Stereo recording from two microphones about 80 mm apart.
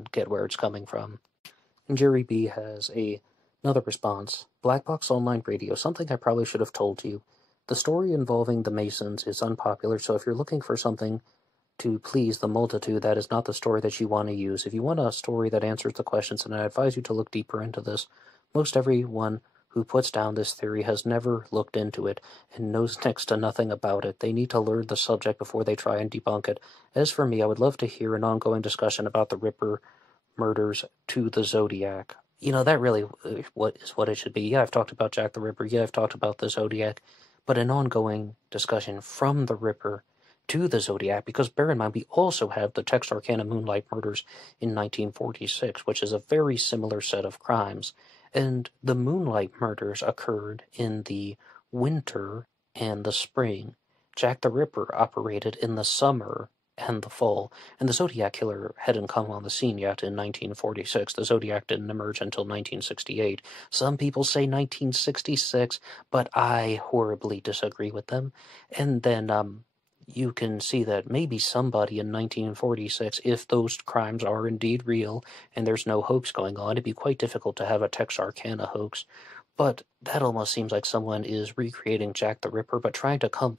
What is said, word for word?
get where it's coming from. And Jerry B has a, another response. Black Box Online Radio, something I probably should have told you. The story involving the Masons is unpopular, so if you're looking for something to please the multitude, that is not the story that you want to use. If you want a story that answers the questions, and I advise you to look deeper into this, most everyone who puts down this theory has never looked into it and knows next to nothing about it. They need to learn the subject before they try and debunk it. As for me, I would love to hear an ongoing discussion about the Ripper murders to the Zodiac. You know, that really what is what it should be. Yeah, I've talked about Jack the Ripper. Yeah, I've talked about the Zodiac. But an ongoing discussion from the Ripper to the Zodiac, because bear in mind, we also have the Texarkana Moonlight murders in nineteen forty-six, which is a very similar set of crimes. And the Moonlight murders occurred in the winter and the spring. Jack the Ripper operated in the summer and the fall. And the Zodiac Killer hadn't come on the scene yet in nineteen forty-six. The Zodiac didn't emerge until nineteen sixty-eight. Some people say nineteen sixty-six, but I horribly disagree with them. And then um, you can see that maybe somebody in nineteen forty-six, if those crimes are indeed real and there's no hoax going on, it'd be quite difficult to have a Texarkana hoax. But that almost seems like someone is recreating Jack the Ripper, but trying to come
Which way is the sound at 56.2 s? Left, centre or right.
Centre.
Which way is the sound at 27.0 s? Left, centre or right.
Right.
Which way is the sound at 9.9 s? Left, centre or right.
Right.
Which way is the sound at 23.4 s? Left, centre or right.
Centre.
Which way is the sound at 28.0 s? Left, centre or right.
Right.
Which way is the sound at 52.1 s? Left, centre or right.
Right.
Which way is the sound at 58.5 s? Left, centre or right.
Right.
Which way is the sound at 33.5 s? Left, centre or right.
Centre.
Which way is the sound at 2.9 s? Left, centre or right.
Centre.